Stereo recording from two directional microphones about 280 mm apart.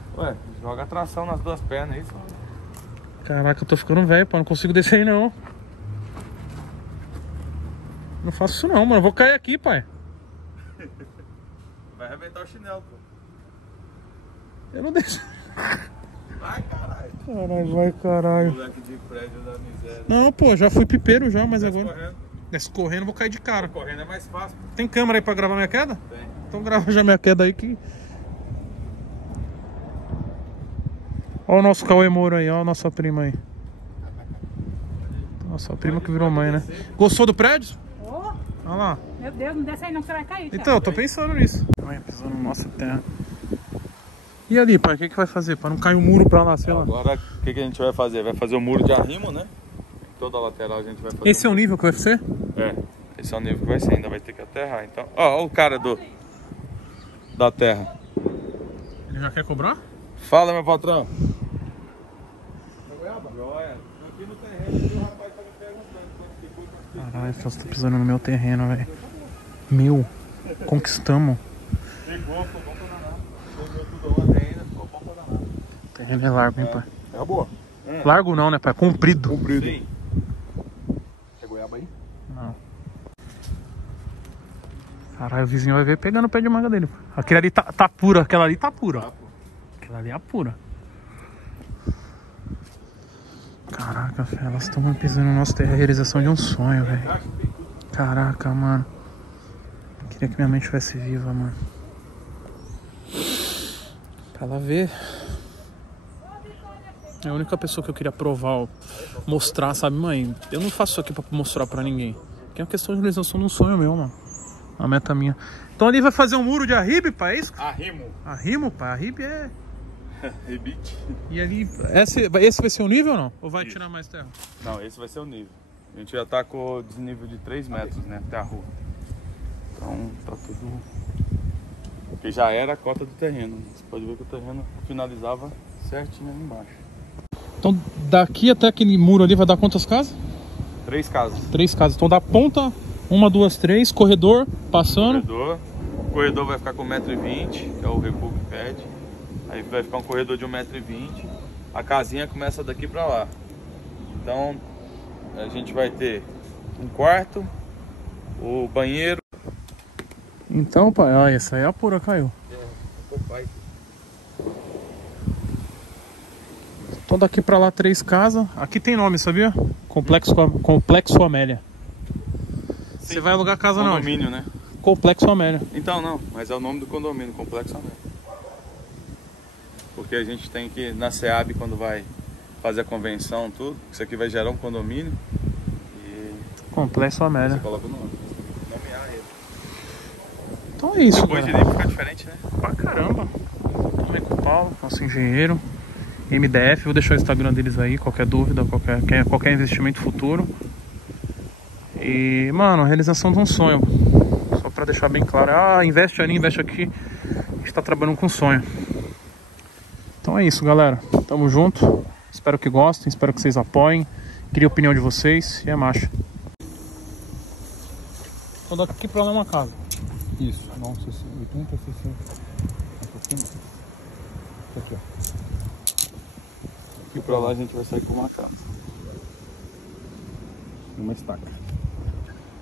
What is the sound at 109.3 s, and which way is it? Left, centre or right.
Speech, centre.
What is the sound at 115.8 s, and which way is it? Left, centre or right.
Speech, centre.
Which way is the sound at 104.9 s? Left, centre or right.
Centre.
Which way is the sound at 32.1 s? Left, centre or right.
Left.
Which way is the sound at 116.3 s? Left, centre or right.
Centre.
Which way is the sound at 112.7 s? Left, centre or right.
Centre.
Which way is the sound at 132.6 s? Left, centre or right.
Right.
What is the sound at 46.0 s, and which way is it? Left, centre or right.
Speech, left.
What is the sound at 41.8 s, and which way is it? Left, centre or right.
Speech, centre.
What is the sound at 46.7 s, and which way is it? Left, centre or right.
Speech, centre.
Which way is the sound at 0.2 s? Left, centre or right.
Centre.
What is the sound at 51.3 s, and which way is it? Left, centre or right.
Speech, centre.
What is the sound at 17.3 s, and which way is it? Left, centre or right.
Speech, right.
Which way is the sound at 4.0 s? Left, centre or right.
Centre.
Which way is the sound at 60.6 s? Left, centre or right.
Centre.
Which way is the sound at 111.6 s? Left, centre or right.
Right.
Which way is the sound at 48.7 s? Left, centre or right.
Centre.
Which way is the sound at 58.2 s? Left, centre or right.
Left.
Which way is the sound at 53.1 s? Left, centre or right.
Centre.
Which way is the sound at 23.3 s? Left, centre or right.
Centre.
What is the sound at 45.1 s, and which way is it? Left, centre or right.
Speech, centre.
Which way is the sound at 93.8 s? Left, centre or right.
Centre.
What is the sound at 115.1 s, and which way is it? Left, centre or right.
Speech, centre.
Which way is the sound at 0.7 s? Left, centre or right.
Centre.